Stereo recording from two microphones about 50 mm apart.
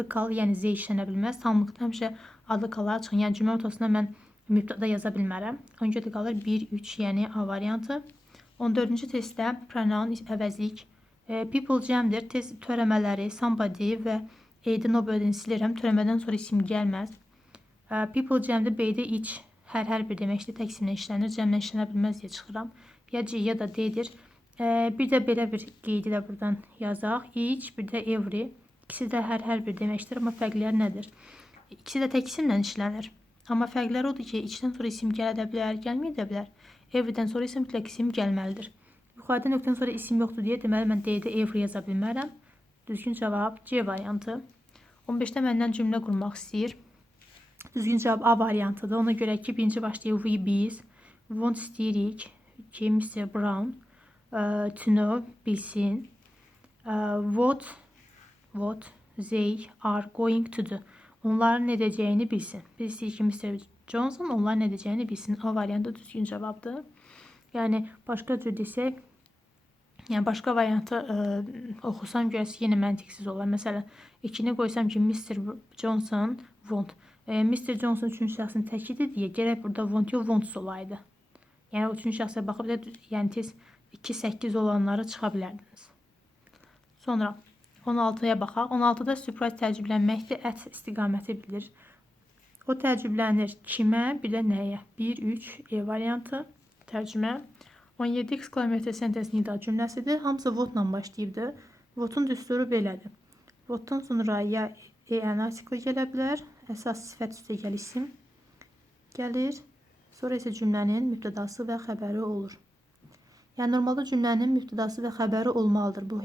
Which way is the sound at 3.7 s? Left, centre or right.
Right.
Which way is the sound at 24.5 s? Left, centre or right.
Right.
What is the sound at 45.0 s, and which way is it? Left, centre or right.
Speech, left.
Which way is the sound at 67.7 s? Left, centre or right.
Right.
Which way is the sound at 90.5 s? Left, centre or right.
Right.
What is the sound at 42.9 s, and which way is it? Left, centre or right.
Speech, right.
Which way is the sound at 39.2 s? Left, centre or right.
Right.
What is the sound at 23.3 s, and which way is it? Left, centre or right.
Speech, centre.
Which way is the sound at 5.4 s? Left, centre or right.
Right.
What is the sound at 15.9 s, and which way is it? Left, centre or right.
A woman's voice, centre.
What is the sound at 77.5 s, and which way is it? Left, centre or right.
Speech, right.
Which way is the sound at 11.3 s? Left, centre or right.
Right.